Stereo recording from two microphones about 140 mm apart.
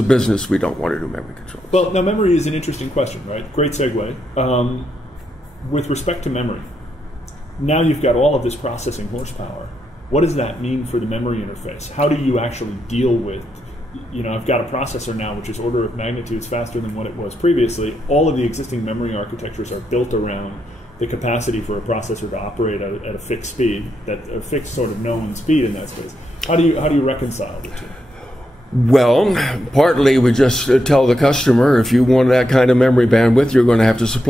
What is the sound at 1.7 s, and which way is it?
Speech, 55° left (ahead or behind).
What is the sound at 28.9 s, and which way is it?
Speech, centre (ahead or behind).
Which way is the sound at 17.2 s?
50° left (ahead or behind).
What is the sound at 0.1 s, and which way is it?
Speech, 5° left (ahead or behind).